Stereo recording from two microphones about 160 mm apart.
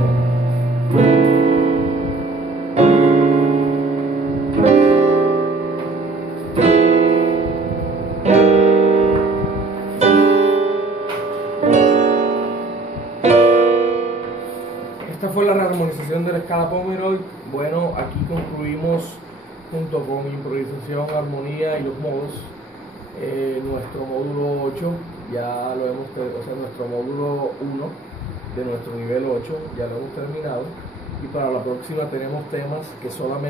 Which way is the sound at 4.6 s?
40° right (ahead or behind).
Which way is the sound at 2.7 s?
45° right (ahead or behind).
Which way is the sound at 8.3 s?
45° right (ahead or behind).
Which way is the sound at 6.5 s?
40° right (ahead or behind).